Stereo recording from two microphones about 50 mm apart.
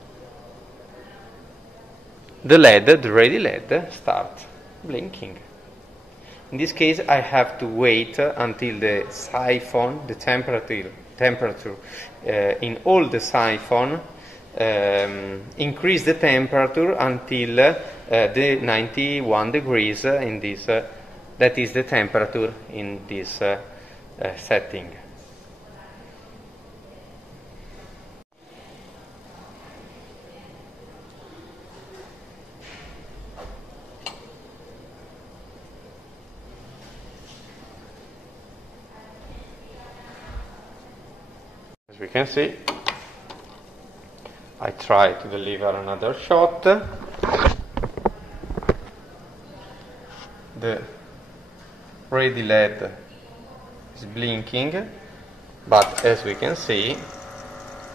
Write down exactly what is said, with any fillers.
the L E D, the ready L E D, starts blinking. In this case, I have to wait uh, until the siphon, the temperature, temperature uh, in all the siphon, um, increase the temperature until uh, the ninety-one degrees uh, in this. Uh, that is the temperature in this uh, uh, setting. As we can see, I try to deliver another shot. The ready L E D is blinking, but as we can see,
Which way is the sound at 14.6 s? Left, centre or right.
Left.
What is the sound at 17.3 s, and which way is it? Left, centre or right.
A man's voice, left.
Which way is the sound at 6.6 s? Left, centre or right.
Left.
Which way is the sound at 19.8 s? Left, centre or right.
Left.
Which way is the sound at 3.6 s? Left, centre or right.
Centre.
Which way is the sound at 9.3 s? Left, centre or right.
Left.